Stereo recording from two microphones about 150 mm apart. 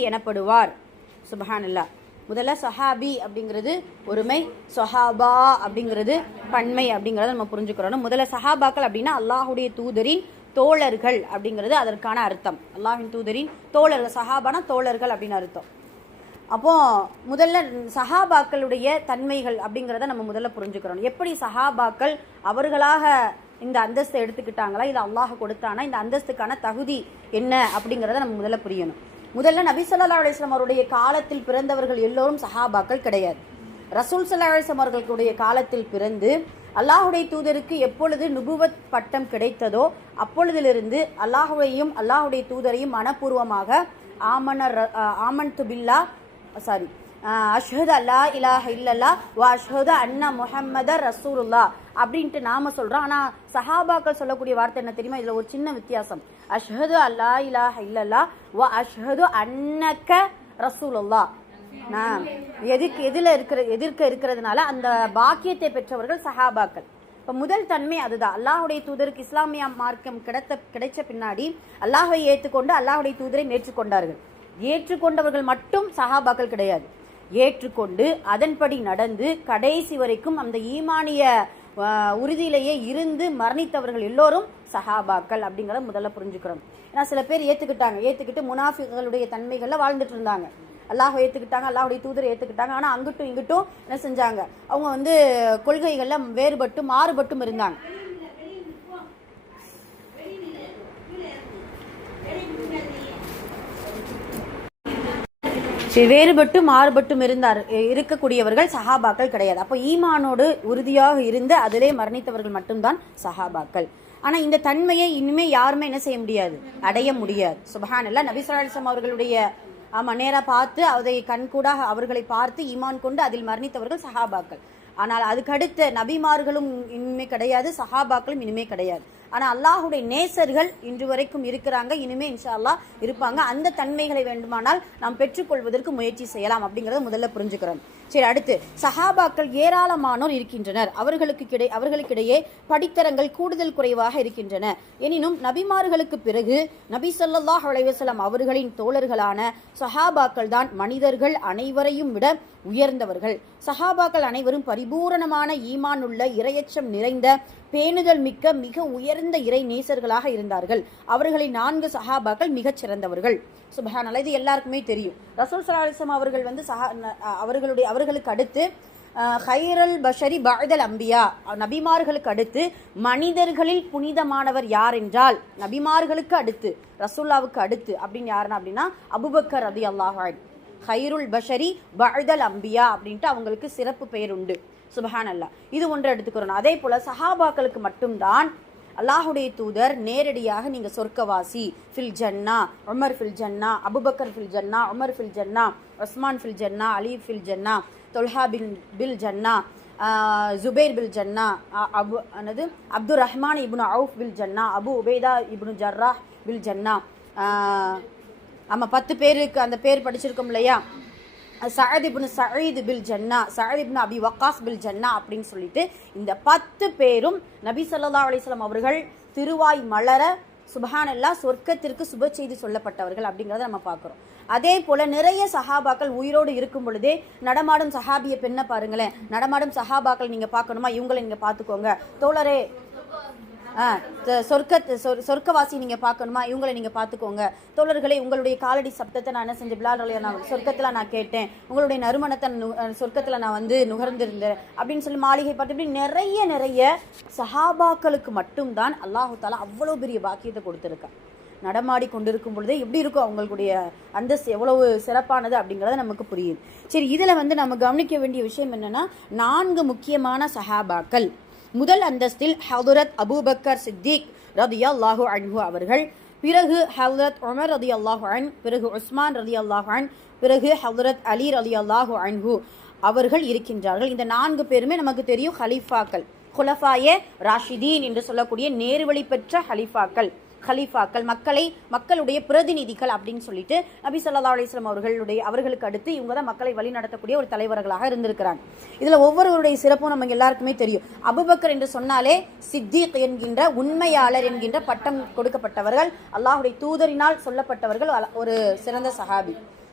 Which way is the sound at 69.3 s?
10° left (ahead or behind).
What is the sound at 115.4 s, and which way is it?
A woman's voice, 20° left (ahead or behind).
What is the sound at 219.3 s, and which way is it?
A woman's voice, 20° left (ahead or behind).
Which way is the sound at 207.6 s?
15° left (ahead or behind).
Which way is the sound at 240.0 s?
25° left (ahead or behind).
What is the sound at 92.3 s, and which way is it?
A woman's voice, 15° left (ahead or behind).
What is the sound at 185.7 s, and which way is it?
A woman's voice, 15° left (ahead or behind).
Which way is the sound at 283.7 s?
10° left (ahead or behind).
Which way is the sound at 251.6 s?
10° left (ahead or behind).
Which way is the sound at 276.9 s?
15° left (ahead or behind).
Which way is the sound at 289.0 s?
25° left (ahead or behind).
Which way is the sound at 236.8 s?
Centre (ahead or behind).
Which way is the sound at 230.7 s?
20° left (ahead or behind).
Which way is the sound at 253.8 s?
20° left (ahead or behind).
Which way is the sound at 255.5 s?
5° left (ahead or behind).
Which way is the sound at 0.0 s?
10° left (ahead or behind).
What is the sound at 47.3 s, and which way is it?
A woman's voice, 15° left (ahead or behind).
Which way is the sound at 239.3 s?
10° left (ahead or behind).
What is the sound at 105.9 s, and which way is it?
A woman's voice, 10° left (ahead or behind).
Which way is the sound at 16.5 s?
20° left (ahead or behind).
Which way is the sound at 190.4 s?
20° left (ahead or behind).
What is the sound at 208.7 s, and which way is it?
A woman's voice, 20° left (ahead or behind).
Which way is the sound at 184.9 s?
Centre (ahead or behind).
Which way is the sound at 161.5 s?
25° left (ahead or behind).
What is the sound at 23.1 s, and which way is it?
A woman's voice, 15° left (ahead or behind).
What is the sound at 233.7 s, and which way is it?
A woman's voice, 20° left (ahead or behind).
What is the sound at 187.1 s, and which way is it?
A woman's voice, 5° left (ahead or behind).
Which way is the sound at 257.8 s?
10° left (ahead or behind).